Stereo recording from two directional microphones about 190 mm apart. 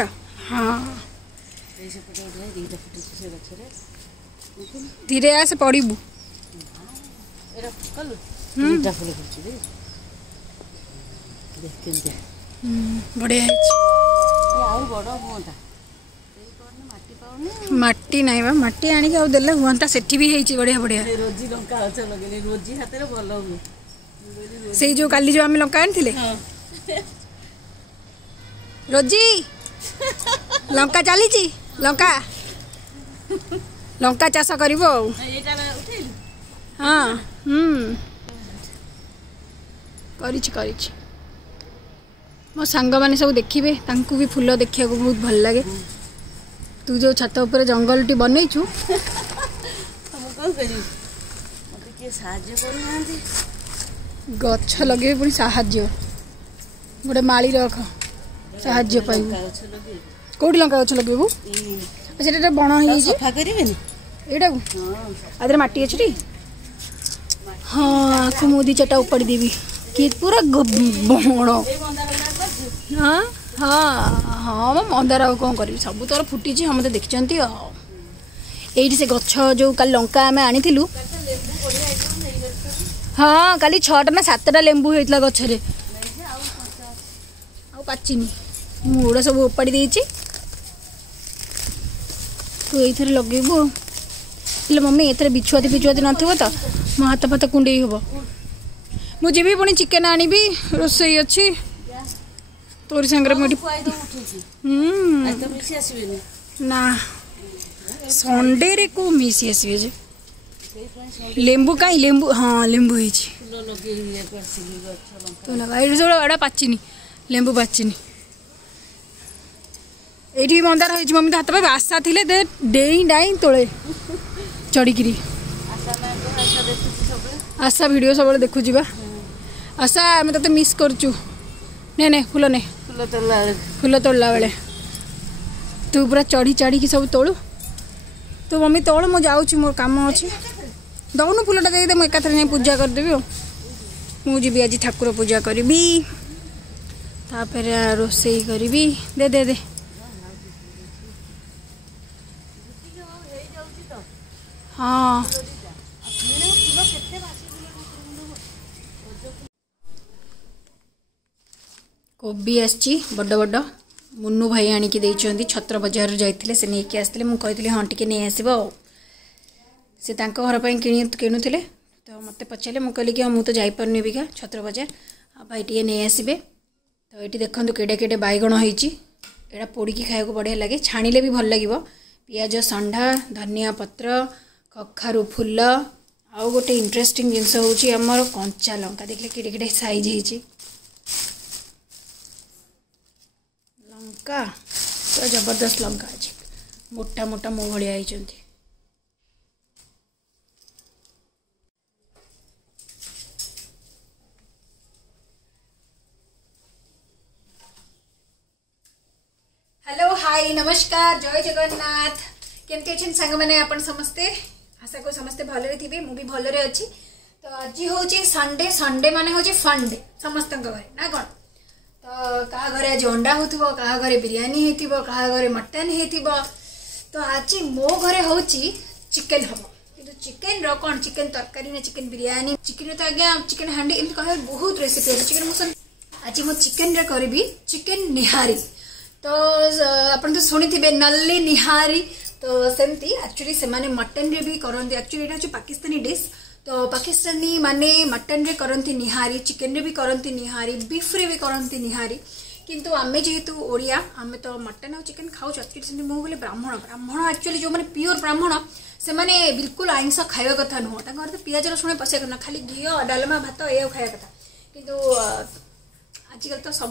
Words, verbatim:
हाँ धीरे आसे पड़बू बढ़िया माटी नहीं बा माटी आनिक आउ देले हुंता सेठी भी हेची बढ़िया बढ़िया रोजी लंका गछ लगेले रोजी हाथ रे भलो हुए से जो काली जो हम लंका आनथिले रोजी लंका चली छी लंका लंका चाष करिवो एटा उठैलु हां हम करिछि करिछि मो सांग माने सब देखिबे तांकू भी फूल देखिया को बहुत भल लागे तू जो छत ऊपर जंगल टी बनै छु हम को करी मते के सहाय्य करू नांती गछ लगे पुनी सहाय्य गोटे माली रख सहाय्य पाइबू कोठी लंका गछ लगेबू सेटा बण हे सफा करिवेनी एटा हां आदरे माटी अछि टी हां को मोदी चटा ऊपर देबी कि पूरा बण हां हाँ हाँ मैं मंदार आ कौन करी सब तोर फुटी हम देखी ये से गछ जो कल लंका आम आनी हाँ काली छटा ना सातटा लेंबू होता गचरे आचिनी मुड़ा सब उपाड़ी देती तू ये लगेबू मम्मी ये बिछुआती बिछुआती न तो मो हाथ फात कुंडे हम मुझे भी पुणी चिकेन आनी रोसई अच्छी तोरी संगे ना संडे रे को मिसी आसबे जे लेंबू कहीं लेंबू हाँ लेंबू तो ना भाई सब एटा पाचिनी लेंबू पाचिनी ये मंदार हो मम्मी हाथ पाइब आशा थे दे डेई डाई तोले चढ़ी आशा वीडियो सब देखु जा आशा आम ते मिस करचु ने ने फूल ने फूल तोड़ला फूल तोड़ला बेले तू पूरा चढ़ी चढ़ी की सब तोड़ू तो मम्मी तोड़ मु जाऊँ मोर काम अच्छे दौनु फूलटा दे मुझे एकाथरे पूजा करदेवी मुझे आज ठाकुर पूजा करी तापर रोसई करी दे दे दे हाँ कोबी आसी बड़ बड़ मुन्नू भाई आणिकी देइचंती छत्र बाजार जाइथिले से नेकी आसले मु कहितले हां टिके नै आसीबो से तांको घर पई किनि किनुथिले तो मते पछले मु कहली कि मु तो जाई परनी बिका छत्र बाजार आ भाई टिके नै आसीबे तो एटी देखंतु केडे केडे बाइगण होईची एडा पोड़ी की खाया को बढ़िया लगे छाणिले भी भल लागिवो पियाज संढा धनिया पत्र कखारु फुल आ गोटे इंटरेस्टिंग जिनस होची हमर कंचा लंका देखले केडे केडे साइज हेची लंका तो जबरदस्त लंका अच्छी मोटा मोटा मो भाया होती हेलो हाय नमस्कार जय जगन्नाथ केमती अच्छे सांग मैंने अपन समस्ते आशा को समस्ते भलरे थे मुझे भलरे अच्छी तो आज हूँ संडे संडे माने हूँ फंडे समस्त घरे ना कौन तो क्या घरे आज अंडा हो क्या घरे बिरियानी हो क्या घरे मटन हो तो आज मो घरे हूँ चिकेन हम कि चिकेन रौन चिकेन तरकारी ना चिकेन बिरियानी चिकेन तो आज्ञा चिकेन हांडी एम कह बहुत रेसिपी अच्छे चिकेन मुझे आज मो चिकेन रे करी चिकेन निहारी तो आपन तो शुणी थे नल्ली निहारी तो सेमती एक्चुअली से माने मटन रे भी करते एक्चुअली यहाँ पाकिस्तानी डिश तो पाकिस्तानी माने मटन रे करती निहारी चिकेन रे भी करती निहारी बीफ रे भी करती निहारी किंतु आमे जेहेतु ओडिया आमे तो मटन और चिकेन खाऊ एक्चुअली मुझे बोले ब्राह्मण ब्राह्मण एक्चुअली जो मैंने प्योर ब्राह्मण से माने बिल्कुल आइंस खाଇବା कथा नुह घर तो पियाज रसुण पशिया करना खाली घी डालमा भात ये खाଇବା कथा किंतु आजकल तो सब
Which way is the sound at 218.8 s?
15° right (ahead or behind).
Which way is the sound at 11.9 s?
40° left (ahead or behind).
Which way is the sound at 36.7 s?
Centre (ahead or behind).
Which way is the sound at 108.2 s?
10° right (ahead or behind).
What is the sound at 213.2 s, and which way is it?
A woman's voice, 15° right (ahead or behind).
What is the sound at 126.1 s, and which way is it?
Vehicle, 35° right (ahead or behind).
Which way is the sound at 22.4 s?
60° left (ahead or behind).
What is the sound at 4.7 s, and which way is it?
Speech, centre (ahead or behind).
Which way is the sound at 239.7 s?
Centre (ahead or behind).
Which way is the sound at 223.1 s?
5° right (ahead or behind).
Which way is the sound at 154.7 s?
Centre (ahead or behind).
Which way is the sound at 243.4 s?
Centre (ahead or behind).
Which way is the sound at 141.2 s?
15° left (ahead or behind).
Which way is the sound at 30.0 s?
15° right (ahead or behind).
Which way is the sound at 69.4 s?
Centre (ahead or behind).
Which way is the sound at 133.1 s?
15° right (ahead or behind).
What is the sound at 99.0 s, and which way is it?
Speech, centre (ahead or behind).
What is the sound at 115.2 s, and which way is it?
Speech, 25° left (ahead or behind).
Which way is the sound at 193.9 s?
5° left (ahead or behind).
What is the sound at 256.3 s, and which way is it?
Speech, 5° right (ahead or behind).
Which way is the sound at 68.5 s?
Centre (ahead or behind).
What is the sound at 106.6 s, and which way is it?
Speech, 10° left (ahead or behind).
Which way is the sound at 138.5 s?
10° left (ahead or behind).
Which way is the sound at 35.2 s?
60° right (ahead or behind).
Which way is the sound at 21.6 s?
60° left (ahead or behind).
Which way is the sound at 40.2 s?
Centre (ahead or behind).